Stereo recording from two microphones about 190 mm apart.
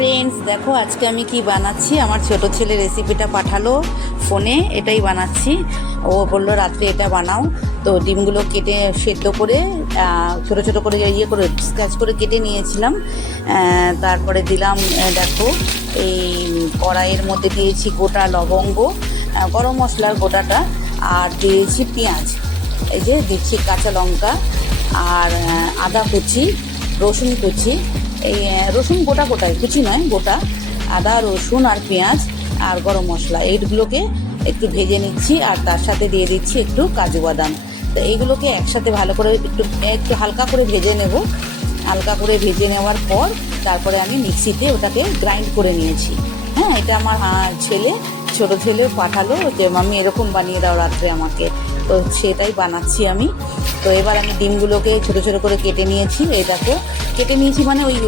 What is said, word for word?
friends देखो आज के आमी कि बानाচ্ছি আমার ছোট ছেলে রেসিপিটা পাঠালো ফোনে এটাই বানাচ্ছি ও বললো রাতে এটা বানাও তো ডিমগুলো কেটে সেদ্ধ করে ছোট ছোট করে ইয়ে করে স্ক্র্যাচ করে কেটে নিয়েছিলাম তারপরে দিলাম দেখো এই কড়াইয়ের মধ্যে দিয়েছি গোটা লবঙ্গ গরম মশলার গোটাটা আর দিয়েছি পেঁয়াজ এই যে দিচ্ছি কাঁচা লঙ্কা আর আদা কুচি রসুন কুচি এই রসুন গোটা গোটাই কুচি নয় গোটা আদা রসুন আর পেঁয়াজ আর গরম মশলা এইগুলোকে একটু ভেজে নিচ্ছি আর তার সাথে দিয়ে দিচ্ছি একটু কাজু বাদাম তো এইগুলোকে একসাথে ভালো করে একটু একটু হালকা করে ভেজে নেব হালকা করে ভেজে নেওয়ার পর তারপরে আমি মিক্সিতে ওটাকে গ্রাইন্ড করে নিয়েছি হ্যাঁ এটা আমার ছেলে ছোটো ছেলে পাঠালো যে মাম্মি এরকম বানিয়ে দাও রাত্রে আমাকে তো সেটাই বানাচ্ছি আমি তো এবার আমি ডিমগুলোকে ছোটো ছোটো করে কেটে নিয়েছি এই দেখো কেটে নিয়েছি মানে ওই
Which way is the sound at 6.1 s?
20° left (ahead or behind).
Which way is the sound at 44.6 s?
25° left (ahead or behind).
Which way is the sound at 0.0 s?
25° left (ahead or behind).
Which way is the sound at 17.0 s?
20° left (ahead or behind).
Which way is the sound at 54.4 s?
20° left (ahead or behind).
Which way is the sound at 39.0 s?
20° left (ahead or behind).